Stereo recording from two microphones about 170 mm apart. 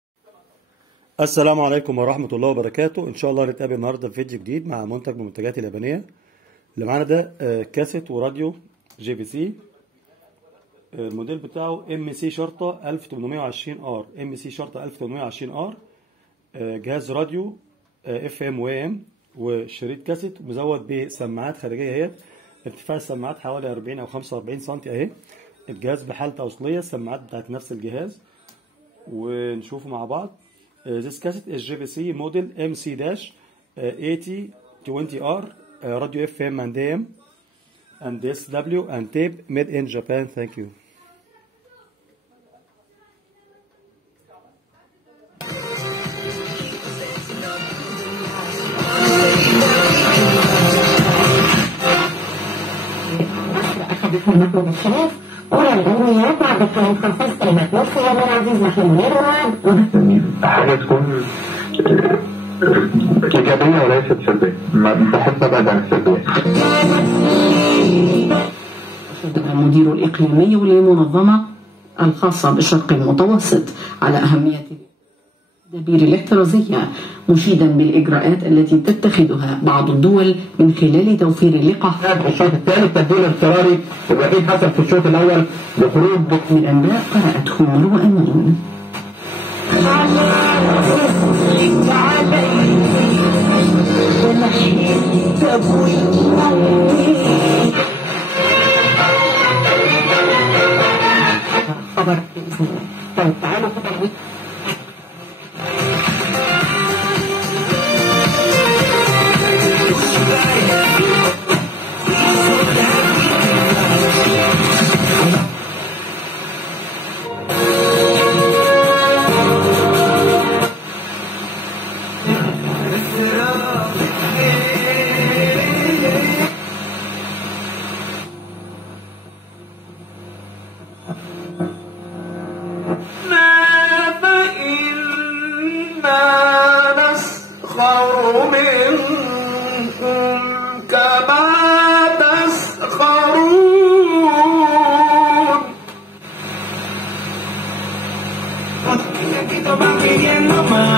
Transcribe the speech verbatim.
السلام عليكم ورحمة الله وبركاته. ان شاء الله نتقابل النهارده في فيديو جديد مع منتج من المنتجات اليابانية. اللي معانا ده كاسيت وراديو جي في سي، الموديل بتاعه ام سي شرطة ألف وثمانمائة وعشرين ار، ام سي شرطة ألف وثمانمائة وعشرين ار، جهاز راديو اف ام و ام وشريط كاسيت مزود بسماعات خارجية اهيت. ارتفاع السماعات حوالي أربعين او خمسة وأربعين سم اهي. الجهاز بحالة توصيلية، السماعات بتاعت نفس الجهاز ونشوفه مع بعض. Uh, this cassette is J V C model M C eighty twenty R, uh, radio F M and A M and S W and tape made in Japan. Thank you. حاجة تكون إيجابية وليست سلبية، بحس أبعد سلبية. المدير الإقليمي للمنظمة الخاصة بالشرق المتوسط على أهمية التدابير الاحترازية، مشيدا بالإجراءات التي تتخذها بعض الدول من خلال توفير اللقاح. الشوط الثاني التبديل الاضطراري الوحيد حصل في الشوط الأول بخروج من أنباء قرأته مروة أمين. خبر طيب تعالوا خبر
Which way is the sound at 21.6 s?
60° right (ahead or behind).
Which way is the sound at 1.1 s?
35° right (ahead or behind).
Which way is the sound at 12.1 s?
60° right (ahead or behind).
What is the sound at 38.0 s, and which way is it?
Speech, 30° right (ahead or behind).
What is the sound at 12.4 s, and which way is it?
A man's voice, 40° right (ahead or behind).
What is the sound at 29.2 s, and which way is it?
Speech, 30° right (ahead or behind).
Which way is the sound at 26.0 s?
45° right (ahead or behind).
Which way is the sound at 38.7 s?
45° right (ahead or behind).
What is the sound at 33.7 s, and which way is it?
Speech, 45° right (ahead or behind).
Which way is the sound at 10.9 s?
35° right (ahead or behind).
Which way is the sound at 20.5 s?
50° right (ahead or behind).